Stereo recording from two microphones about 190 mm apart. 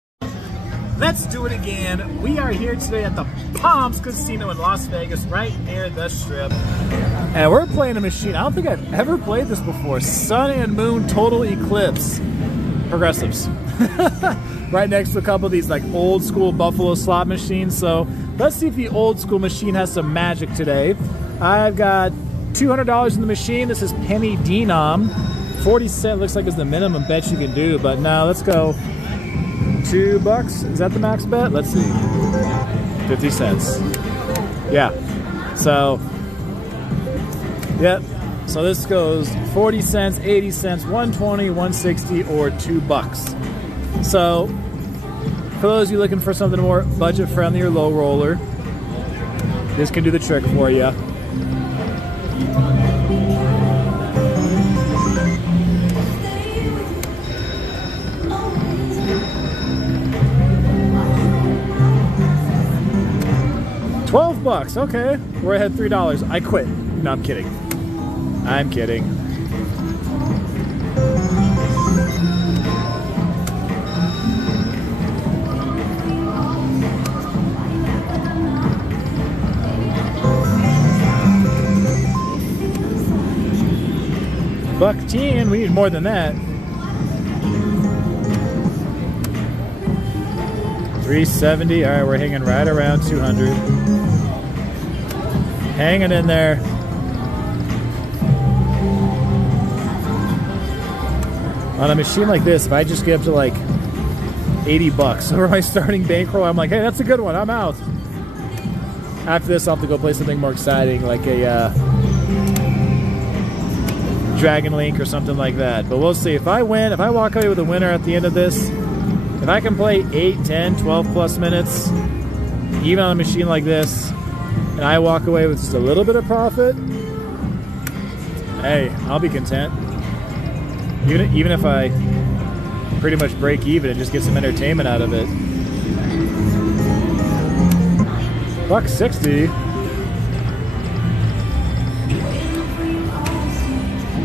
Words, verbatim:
Let's do it again. We are here today at the Palms Casino in Las Vegas, right near the Strip. And we're playing a machine. I don't think I've ever played this before. Sun and Moon Total Eclipse. Progressives. Right next to a couple of these like old school Buffalo slot machines. So let's see if the old school machine has some magic today. I've got two hundred dollars in the machine. This is penny denom. forty cent looks like is the minimum bet you can do. But now let's go. Two bucks. Is that the max bet? Let's see. fifty cents. Yeah. So, yep. So this goes forty cents, eighty cents, one twenty, one sixty, or two bucks. So, for those of you looking for something more budget friendly or low roller, this can do the trick for you. twelve bucks, okay. We're ahead three dollars. I quit. No, I'm kidding. I'm kidding. Buck ten, we need more than that. three seventy, all right, we're hanging right around two hundred. Hanging in there. On a machine like this, if I just get up to like eighty bucks over my starting bankroll, I'm like, hey, that's a good one, I'm out. After this, I'll have to go play something more exciting, like a uh, Dragon Link or something like that. But we'll see. If I win, if I walk away with a winner at the end of this, if I can play eight, ten, twelve plus minutes, even on a machine like this, and I walk away with just a little bit of profit, hey, I'll be content. Even, even if I pretty much break even and just get some entertainment out of it. Buck sixty.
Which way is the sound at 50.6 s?
30° left (ahead or behind).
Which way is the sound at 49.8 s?
5° left (ahead or behind).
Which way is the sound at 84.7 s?
Centre (ahead or behind).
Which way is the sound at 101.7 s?
10° right (ahead or behind).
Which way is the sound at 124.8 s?
5° right (ahead or behind).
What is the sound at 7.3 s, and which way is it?
Speech, 10° right (ahead or behind).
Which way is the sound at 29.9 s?
15° left (ahead or behind).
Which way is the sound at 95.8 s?
Centre (ahead or behind).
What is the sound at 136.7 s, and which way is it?
Music, 20° left (ahead or behind).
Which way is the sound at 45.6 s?
5° right (ahead or behind).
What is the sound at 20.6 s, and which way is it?
Speech, 15° left (ahead or behind).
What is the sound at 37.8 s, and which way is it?
Speech, 10° left (ahead or behind).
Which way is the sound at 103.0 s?
20° right (ahead or behind).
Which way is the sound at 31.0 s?
5° right (ahead or behind).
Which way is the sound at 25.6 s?
30° left (ahead or behind).